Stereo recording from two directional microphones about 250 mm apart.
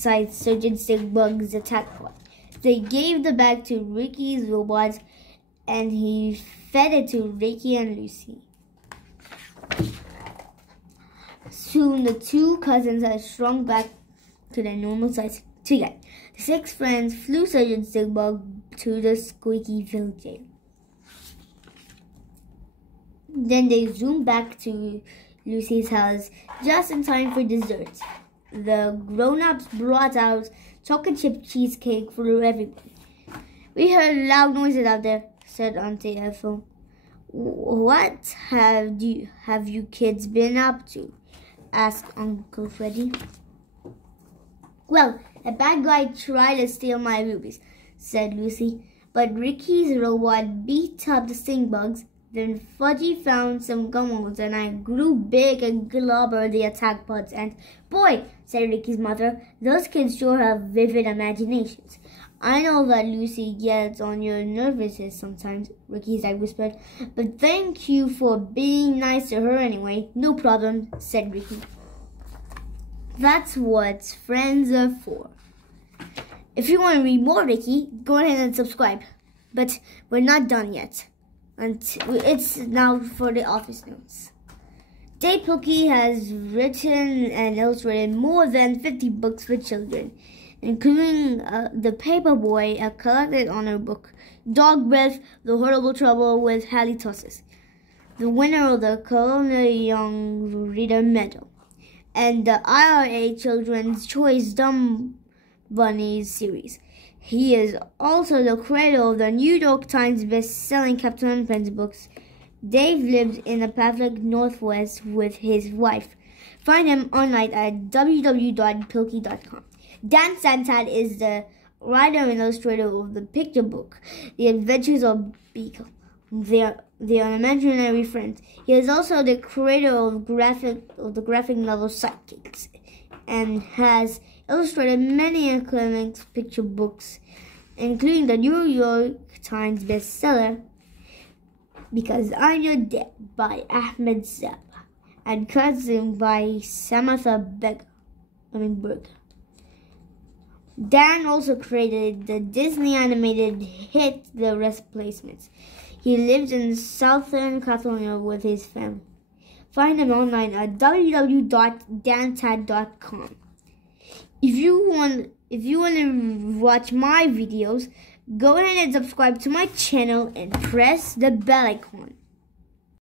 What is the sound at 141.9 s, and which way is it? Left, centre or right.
A woman's voice, right.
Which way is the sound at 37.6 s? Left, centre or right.
Right.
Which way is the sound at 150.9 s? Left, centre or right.
Right.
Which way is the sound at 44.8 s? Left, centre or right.
Right.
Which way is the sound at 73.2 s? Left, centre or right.
Right.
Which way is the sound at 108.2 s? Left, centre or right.
Right.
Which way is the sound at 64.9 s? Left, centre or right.
Right.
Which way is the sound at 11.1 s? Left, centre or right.
Right.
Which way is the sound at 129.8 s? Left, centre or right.
Right.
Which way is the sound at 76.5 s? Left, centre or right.
Right.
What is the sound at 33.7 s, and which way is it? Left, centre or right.
A woman's voice, right.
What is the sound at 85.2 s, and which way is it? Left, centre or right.
A woman's voice, right.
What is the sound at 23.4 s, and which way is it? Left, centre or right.
A woman's voice, right.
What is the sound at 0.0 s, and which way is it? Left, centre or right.
A woman's voice, right.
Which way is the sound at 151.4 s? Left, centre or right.
Right.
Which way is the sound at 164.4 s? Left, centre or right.
Right.